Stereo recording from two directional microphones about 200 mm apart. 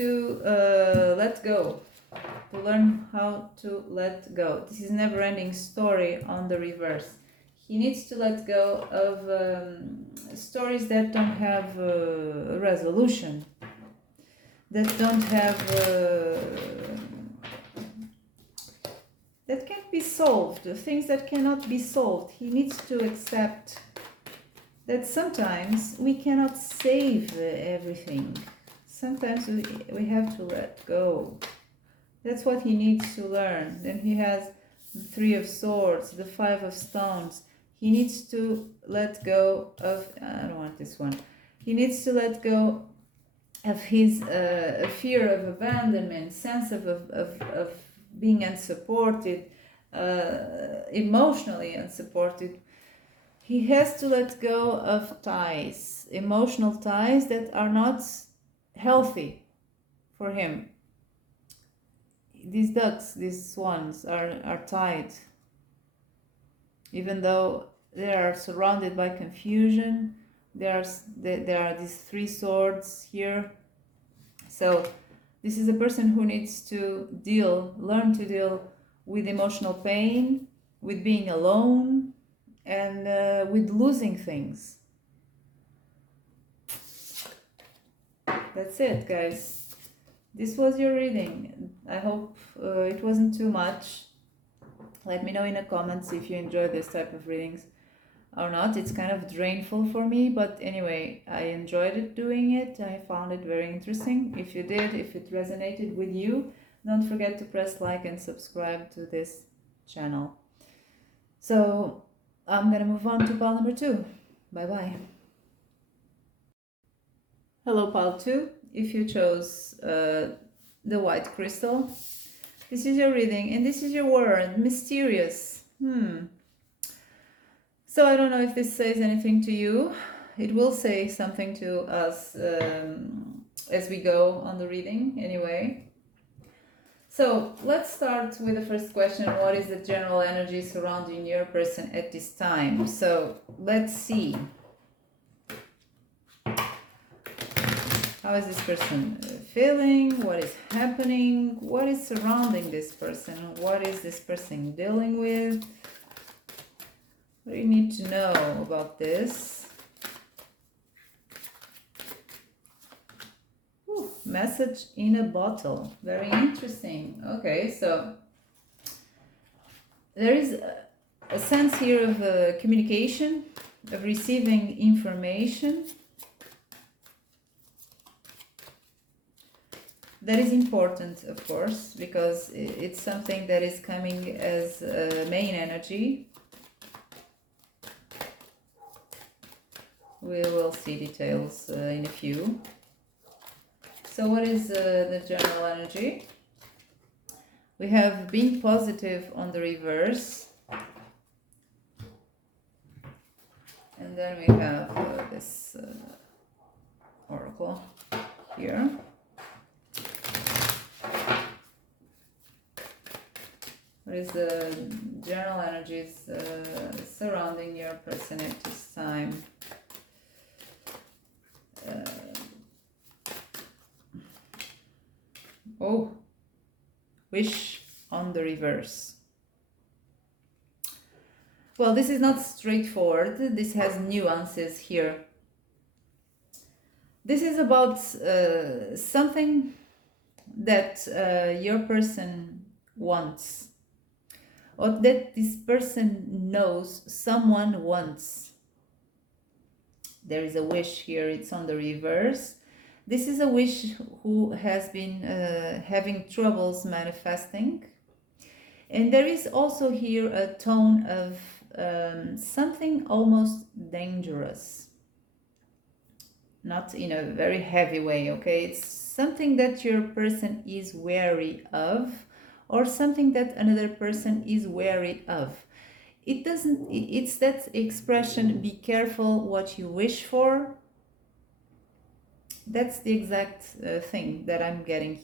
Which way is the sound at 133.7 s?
45° right (ahead or behind).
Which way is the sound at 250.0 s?
40° right (ahead or behind).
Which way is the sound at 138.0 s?
50° right (ahead or behind).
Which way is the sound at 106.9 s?
40° right (ahead or behind).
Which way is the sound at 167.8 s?
45° right (ahead or behind).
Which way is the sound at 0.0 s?
40° right (ahead or behind).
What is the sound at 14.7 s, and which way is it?
Speech, 45° right (ahead or behind).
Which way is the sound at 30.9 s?
45° right (ahead or behind).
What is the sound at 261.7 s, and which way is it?
Speech, 40° right (ahead or behind).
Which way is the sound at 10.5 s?
45° right (ahead or behind).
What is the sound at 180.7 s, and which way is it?
Speech, 40° right (ahead or behind).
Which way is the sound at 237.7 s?
40° right (ahead or behind).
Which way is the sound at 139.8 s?
45° right (ahead or behind).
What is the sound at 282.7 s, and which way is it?
A woman's voice, 40° right (ahead or behind).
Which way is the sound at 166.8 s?
50° right (ahead or behind).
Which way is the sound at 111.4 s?
35° right (ahead or behind).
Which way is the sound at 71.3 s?
35° right (ahead or behind).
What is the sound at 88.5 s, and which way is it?
Speech, 40° right (ahead or behind).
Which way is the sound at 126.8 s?
45° right (ahead or behind).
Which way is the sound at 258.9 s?
40° right (ahead or behind).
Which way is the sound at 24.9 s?
45° right (ahead or behind).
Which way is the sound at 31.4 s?
25° right (ahead or behind).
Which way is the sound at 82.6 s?
40° right (ahead or behind).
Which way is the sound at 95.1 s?
35° right (ahead or behind).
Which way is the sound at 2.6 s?
45° right (ahead or behind).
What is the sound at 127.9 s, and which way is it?
A woman's voice, 45° right (ahead or behind).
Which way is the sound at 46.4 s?
45° right (ahead or behind).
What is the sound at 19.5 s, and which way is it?
A woman's voice, 45° right (ahead or behind).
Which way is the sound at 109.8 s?
35° right (ahead or behind).